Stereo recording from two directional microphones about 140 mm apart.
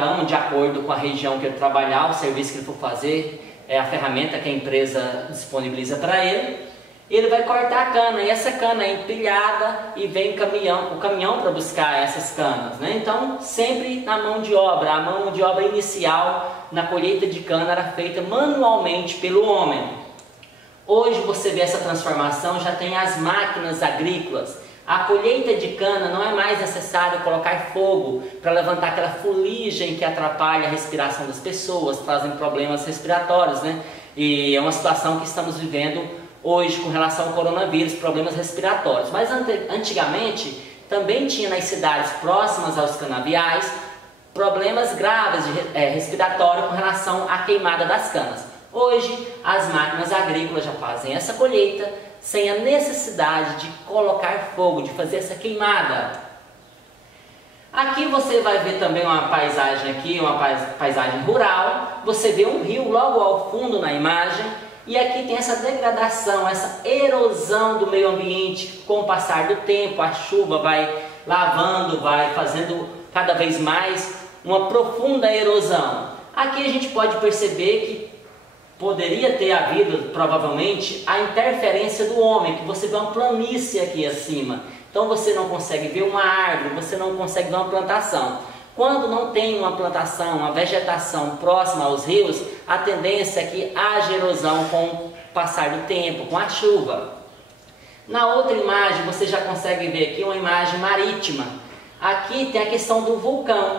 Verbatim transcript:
de acordo com a região que ele trabalhar, o serviço que ele for fazer, é a ferramenta que a empresa disponibiliza para ele. Ele vai cortar a cana, e essa cana é empilhada e vem caminhão, o caminhão para buscar essas canas, né? Então, sempre na mão de obra. A mão de obra inicial na colheita de cana era feita manualmente pelo homem. Hoje você vê essa transformação, já tem as máquinas agrícolas. A colheita de cana não é mais necessário colocar fogo para levantar aquela fuligem que atrapalha a respiração das pessoas, trazem problemas respiratórios, né? E é uma situação que estamos vivendo hoje com relação ao coronavírus, problemas respiratórios. Mas antigamente também tinha nas cidades próximas aos canaviais problemas graves de é, respiratório com relação à queimada das canas. Hoje as máquinas agrícolas já fazem essa colheita sem a necessidade de colocar fogo, de fazer essa queimada. Aqui você vai ver também uma paisagem aqui, uma paisagem rural. Você vê um rio logo ao fundo na imagem. E aqui tem essa degradação, essa erosão do meio ambiente com o passar do tempo. A chuva vai lavando, vai fazendo cada vez mais uma profunda erosão. Aqui a gente pode perceber que poderia ter havido, provavelmente, a interferência do homem, que você vê uma planície aqui acima. Então você não consegue ver uma árvore, você não consegue ver uma plantação. Quando não tem uma plantação, uma vegetação próxima aos rios, a tendência é que haja erosão com o passar do tempo, com a chuva. Na outra imagem você já consegue ver aqui uma imagem marítima. Aqui tem a questão do vulcão.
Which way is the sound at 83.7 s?
5° right (ahead or behind).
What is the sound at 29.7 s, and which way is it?
Speech, 10° right (ahead or behind).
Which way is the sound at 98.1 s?
5° right (ahead or behind).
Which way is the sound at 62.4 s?
5° right (ahead or behind).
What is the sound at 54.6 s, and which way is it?
A woman's voice, 10° right (ahead or behind).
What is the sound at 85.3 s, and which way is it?
A woman's voice, 5° right (ahead or behind).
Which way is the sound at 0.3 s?
5° right (ahead or behind).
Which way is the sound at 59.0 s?
5° right (ahead or behind).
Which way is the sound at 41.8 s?
5° right (ahead or behind).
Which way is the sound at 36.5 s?
5° right (ahead or behind).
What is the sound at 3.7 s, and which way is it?
Speech, 10° right (ahead or behind).